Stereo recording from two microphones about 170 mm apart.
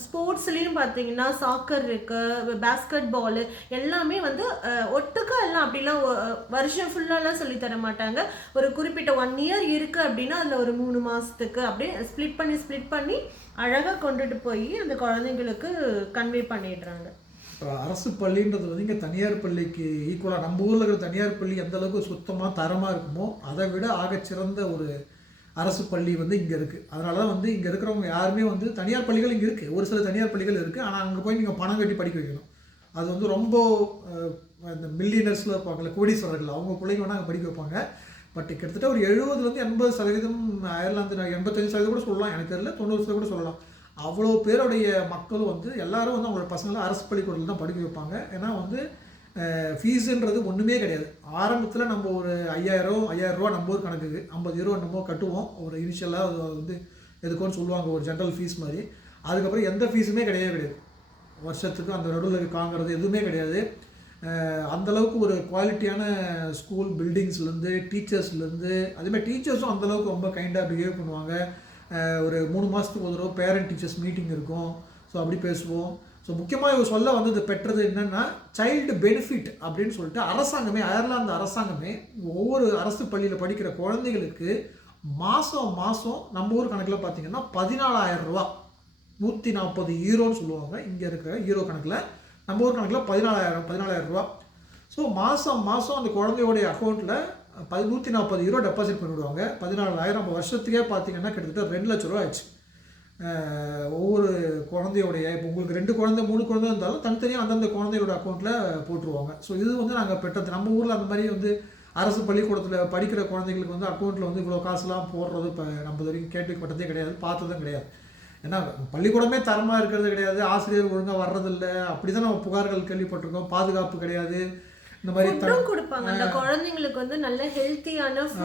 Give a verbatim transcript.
ஸ்போர்ட்ஸ்லேயும் பார்த்தீங்கன்னா சாக்கர் இருக்குது, பேஸ்கெட் பாலு எல்லாமே வந்து ஒட்டுக்கா எல்லாம் அப்படிலாம் வருஷம் ஃபுல்லாலாம் சொல்லித்தர மாட்டாங்க. ஒரு குறிப்பிட்ட ஒன் இயர் இருக்குது அப்படின்னா அதில் ஒரு மூணு மாதத்துக்கு அப்படியே ஸ்ப்ளிட் பண்ணி ஸ்ப்ளிட் பண்ணி அழகாக கொண்டுட்டு போய் அந்த குழந்தைங்களுக்கு கன்வே பண்ணிடுறாங்க. அரசு பள்ளின்றது வந்து இங்கே தனியார் பள்ளிக்கு ஈக்குவலாக நம்ம ஊரில் இருக்கிற தனியார் பள்ளி எந்த அளவுக்கு சுத்தமாக தரமாக இருக்குமோ அதை விட ஆகச்சிறந்த ஒரு அரசு பள்ளி வந்து இங்கே இருக்குது. அதனால தான் வந்து இங்கே இருக்கிறவங்க யாருமே வந்து தனியார் பள்ளிகள் இங்கே இருக்குது, ஒரு சில தனியார் பள்ளிகள் இருக்குது, ஆனால் அங்கே போய் நீங்கள் பணம் கட்டி படிக்க வைக்கணும். அது வந்து ரொம்ப இந்த மில்லியனர்ஸில் இருப்பாங்கள்ல, கோடீஸ்வரர்கள், அவங்க பிள்ளைங்க வேணால் அங்கே படிக்க வைப்பாங்க. பட் கிட்டத்தட்ட ஒரு எழுபதுலேருந்து எண்பது சதவீதம் அயர்லாந்து எண்பத்தஞ்சு சதவீதம் கூட சொல்லலாம், எனக்கு தெரியல, தொண்ணூறு சதவீதம் கூட சொல்லலாம். அவ்வளோ பேருடைய மக்களும் வந்து எல்லோரும் வந்து அவங்களோட பசங்களை அரசு பள்ளிக்கூடத்தில் தான் படிக்க வைப்பாங்க. ஏன்னா வந்து ஃபீஸுன்றது ஒன்றுமே கிடையாது. ஆரம்பத்தில் நம்ம ஒரு ஐயாயிரம் ஐயாயிரம் ரூபா நம்ம ஒரு கணக்குக்கு ஐம்பது ரூபா நம்ம கட்டுவோம், ஒரு இனிஷியலாக அது வந்து எதுக்கோன்னு சொல்லுவாங்க, ஒரு ஜென்ரல் ஃபீஸ் மாதிரி. அதுக்கப்புறம் எந்த ஃபீஸுமே கிடையவே கிடையாது, வருஷத்துக்கு அந்த நடுவில் காங்கிறது எதுவுமே கிடையாது. அந்தளவுக்கு ஒரு குவாலிட்டியான ஸ்கூல் பில்டிங்ஸ்லேருந்து டீச்சர்ஸ்லேருந்து, அதேமாதிரி டீச்சர்ஸும் அந்தளவுக்கு ரொம்ப கைண்டாக பிஹேவ் பண்ணுவாங்க. ஒரு மூணு மாதத்துக்கு ஒரு தடவை பேரண்ட் டீச்சர்ஸ் மீட்டிங் இருக்கும், ஸோ அப்படி பேசுவோம். ஸோ முக்கியமாக இவங்க சொல்ல வந்தது பெற்றது என்னென்னா சைல்டு பெனிஃபிட் அப்படின்னு சொல்லிட்டு அரசாங்கமே, அயர்லாந்து அரசாங்கமே ஒவ்வொரு அரசு பள்ளியில் படிக்கிற குழந்தைகளுக்கு மாதம் மாதம் நம்ம ஊர் கணக்கில் பார்த்திங்கன்னா பதினாலாயிரம் ரூபா, நூற்றி நாற்பது ஈரோன்னு சொல்லுவாங்க இங்கே இருக்கிற ஈரோ கணக்கில், நம்ம ஊர் கணக்கில் பதினாலாயிரம் பதினாலாயிரம் ரூபா. ஸோ மாதம் மாதம் அந்த குழந்தையோடைய அக்கௌண்ட்டில் பதி நூற்றி நாற்பது ஈரோ டெபாசிட் பண்ணிவிடுவாங்க. பதினாலாயிரம் நம்ம வருஷத்துக்கே பார்த்திங்கன்னா கிட்டத்தட்ட ரெண்டு லட்ச ரூபா ஆச்சு ஒவ்வொரு குழந்தையோடைய. இப்போ உங்களுக்கு ரெண்டு குழந்தை மூணு குழந்தை இருந்தாலும் தனித்தனியாக அந்தந்த குழந்தையோட அக்கௌண்ட்டில் போட்டுருவாங்க. ஸோ இது வந்து நாங்கள் பெற்றது. நம்ம ஊரில் அந்த மாதிரி வந்து அரசு பள்ளிக்கூடத்தில் படிக்கிற குழந்தைங்களுக்கு வந்து அக்கௌண்ட்டில் வந்து இவ்வளோ காசுலாம் போடுறது இப்போ நம்ம வரைக்கும் கேள்விப்பட்டதே கிடையாது, பார்த்ததும் கிடையாது. ஏன்னா பள்ளிக்கூடமே தரமாக இருக்கிறது கிடையாது, ஆசிரியர் ஒழுங்காக வர்றதில்லை, அப்படி தான் நம்ம புகார்கள் கேள்விப்பட்டிருக்கோம். பாதுகாப்பு கிடையாது, இந்த மாதிரி கொடுப்பாங்க. அந்த குழந்தைங்களுக்கு வந்து நல்ல ஹெல்த்தியான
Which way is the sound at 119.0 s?
15° left (ahead or behind).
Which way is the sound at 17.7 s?
15° left (ahead or behind).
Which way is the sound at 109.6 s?
15° left (ahead or behind).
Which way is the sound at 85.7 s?
15° left (ahead or behind).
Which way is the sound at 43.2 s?
15° left (ahead or behind).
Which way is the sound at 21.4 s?
15° left (ahead or behind).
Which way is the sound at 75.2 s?
15° left (ahead or behind).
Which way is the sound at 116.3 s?
15° left (ahead or behind).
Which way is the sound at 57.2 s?
15° left (ahead or behind).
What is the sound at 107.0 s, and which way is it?
A man's voice, 15° left (ahead or behind).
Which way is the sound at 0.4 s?
10° right (ahead or behind).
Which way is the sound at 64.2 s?
15° left (ahead or behind).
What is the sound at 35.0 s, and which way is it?
Speech, 15° left (ahead or behind).